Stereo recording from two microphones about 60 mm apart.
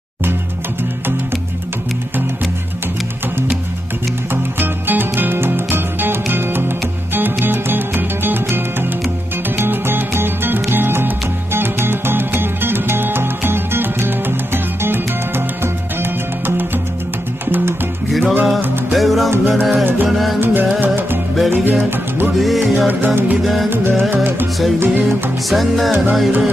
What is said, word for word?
Gün ola devran döne dönen de, beri gel bu diyardan giden de, sevdiğim senden ayrı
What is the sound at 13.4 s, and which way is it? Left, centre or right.
Music, right.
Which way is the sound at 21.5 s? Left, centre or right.
Right.